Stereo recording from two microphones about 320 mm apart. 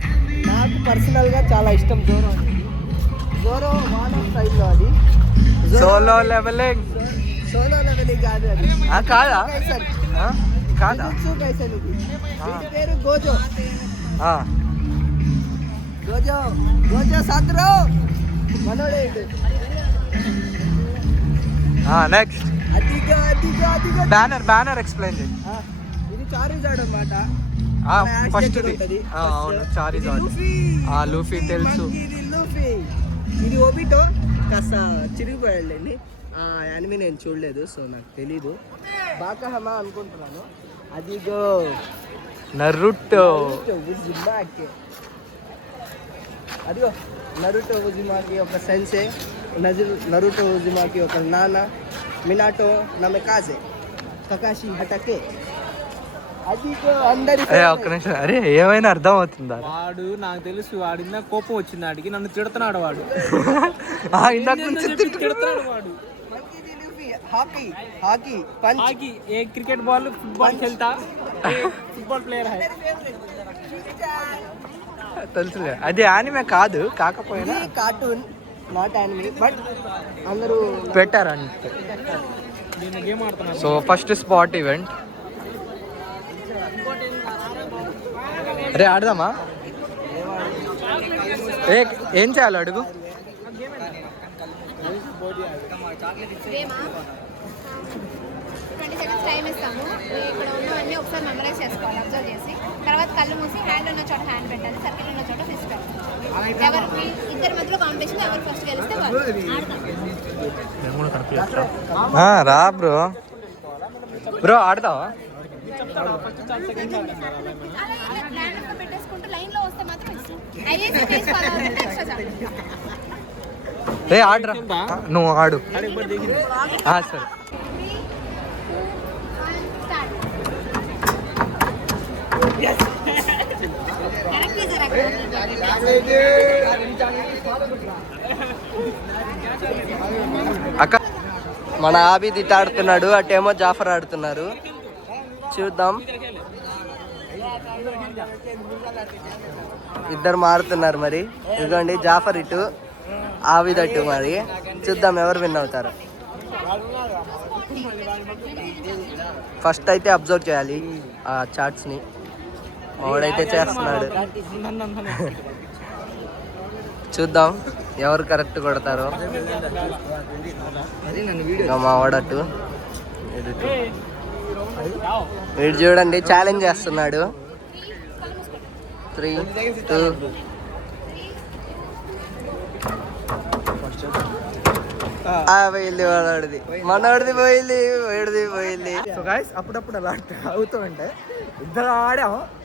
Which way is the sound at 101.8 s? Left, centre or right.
Right.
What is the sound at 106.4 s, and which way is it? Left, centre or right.
Speech, right.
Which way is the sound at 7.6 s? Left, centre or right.
Left.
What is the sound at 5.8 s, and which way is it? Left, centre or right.
Speech, centre.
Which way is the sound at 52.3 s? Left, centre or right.
Left.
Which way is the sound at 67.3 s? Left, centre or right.
Right.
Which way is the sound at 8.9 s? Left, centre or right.
Centre.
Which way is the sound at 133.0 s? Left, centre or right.
Right.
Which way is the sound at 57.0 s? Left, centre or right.
Centre.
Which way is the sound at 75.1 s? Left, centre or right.
Centre.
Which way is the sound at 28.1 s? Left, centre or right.
Left.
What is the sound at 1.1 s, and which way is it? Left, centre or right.
Speech, right.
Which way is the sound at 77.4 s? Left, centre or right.
Centre.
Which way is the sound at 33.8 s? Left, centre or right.
Left.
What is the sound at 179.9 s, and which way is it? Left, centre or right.
Speech, centre.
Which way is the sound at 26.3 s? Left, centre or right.
Left.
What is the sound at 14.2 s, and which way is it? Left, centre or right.
Speech, centre.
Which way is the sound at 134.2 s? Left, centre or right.
Centre.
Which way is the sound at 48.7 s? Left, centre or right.
Left.